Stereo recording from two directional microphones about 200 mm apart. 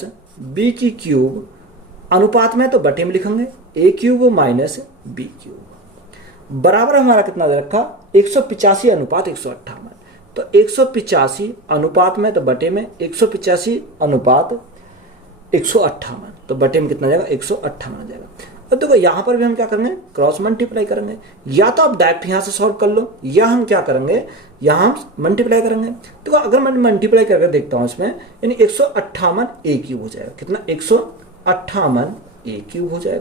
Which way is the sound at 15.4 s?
40° right (ahead or behind).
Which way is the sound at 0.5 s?
55° right (ahead or behind).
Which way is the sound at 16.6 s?
55° right (ahead or behind).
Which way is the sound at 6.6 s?
55° right (ahead or behind).